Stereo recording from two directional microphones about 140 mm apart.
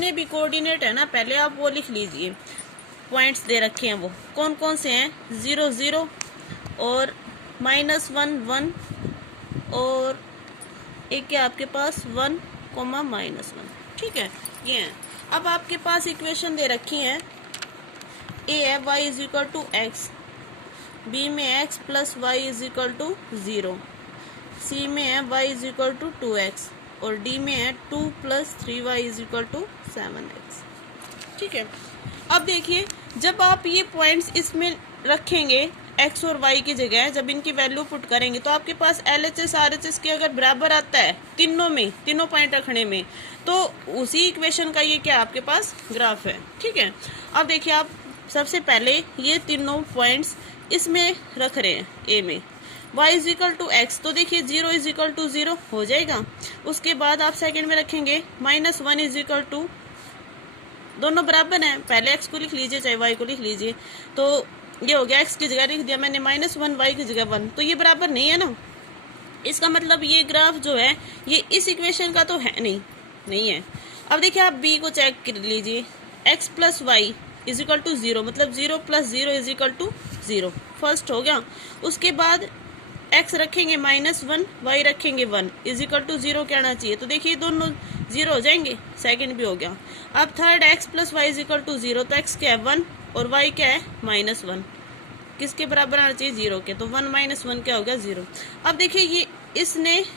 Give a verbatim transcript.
जितने भी कोऑर्डिनेट है ना पहले आप वो लिख लीजिए, पॉइंट्स दे रखे हैं वो कौन कौन से हैं, ज़ीरो ज़ीरो और माइनस वन वन और एक है आपके पास वन कोमा माइनस वन, ठीक है ये है। अब आपके पास इक्वेशन दे रखी है, ए है Y is equal to x, B में x plus Y is equal to zero, सी में है Y is equal to to x और डी में है two plus three Y is equal to seven x, ठीक है। अब देखिए जब आप ये पॉइंट्स इसमें रखेंगे एक्स और वाई की जगह, जब इनकी वैल्यू पुट करेंगे तो आपके पास L H S R H S के अगर बराबर आता है तीनों में, तीनों पॉइंट रखने में, तो उसी इक्वेशन का ये क्या आपके पास ग्राफ है, ठीक है। अब देखिए आप सबसे पहले ये तीनों पॉइंट्स इसमें रख रहे हैं ए में, y is equal to x, तो देखिए zero is equal to zero हो जाएगा। उसके बाद आप सेकंड में रखेंगे minus one is equal to, दोनों बराबर हैं, पहले x को लिख लीजिए चाहे y को लिख लीजिए, तो ये हो गया x की जगह लिख दिया मैंने माइनस वन, वाई की जगह वन, तो ये बराबर नहीं है ना। इसका मतलब ये ग्राफ जो है ये इस इक्वेशन का तो है नहीं, नहीं है। अब देखिए आप b को चेक कर लीजिए, x plus Y is equal to zero, मतलब zero plus zero is equal to zero, first हो गया। उसके बाद x रखेंगे माइनस वन, वाई रखेंगे one, is equal to zero कहना चाहिए, तो देखिए दोनों जीरो हो जाएंगे, सेकंड भी हो गया। अब third x plus Y is equal to zero, तो x क्या है वन और y क्या है माइनस वन, किसके बराबर आना चाहिए जीरो के, तो वन माइनस वन क्या होगा जीरो। अब देखिए ये इसने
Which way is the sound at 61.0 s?
45° left (ahead or behind).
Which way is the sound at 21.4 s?
40° left (ahead or behind).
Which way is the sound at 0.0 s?
40° left (ahead or behind).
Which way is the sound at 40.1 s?
45° left (ahead or behind).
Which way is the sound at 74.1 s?
45° left (ahead or behind).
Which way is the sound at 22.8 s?
40° left (ahead or behind).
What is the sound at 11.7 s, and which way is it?
A woman's voice, 50° left (ahead or behind).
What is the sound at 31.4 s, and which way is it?
A woman's voice, 50° left (ahead or behind).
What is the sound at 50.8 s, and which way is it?
A woman's voice, 40° left (ahead or behind).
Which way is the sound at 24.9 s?
40° left (ahead or behind).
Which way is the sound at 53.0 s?
45° left (ahead or behind).